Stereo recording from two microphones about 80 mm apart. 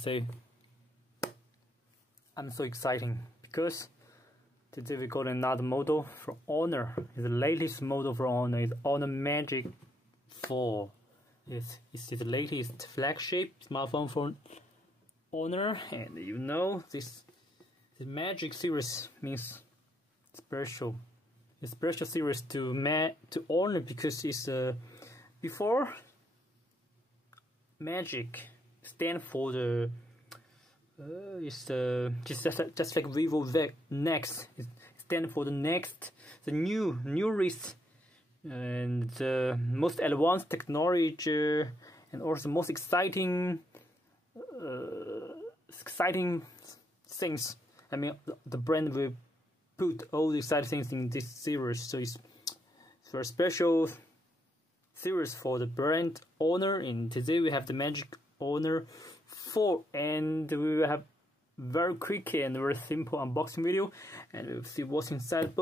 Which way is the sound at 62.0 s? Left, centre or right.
Left.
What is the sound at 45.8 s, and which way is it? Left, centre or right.
Speech, left.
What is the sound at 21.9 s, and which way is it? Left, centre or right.
Speech, left.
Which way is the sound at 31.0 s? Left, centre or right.
Centre.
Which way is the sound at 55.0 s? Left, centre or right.
Left.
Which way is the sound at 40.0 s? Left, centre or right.
Left.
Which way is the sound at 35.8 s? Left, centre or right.
Centre.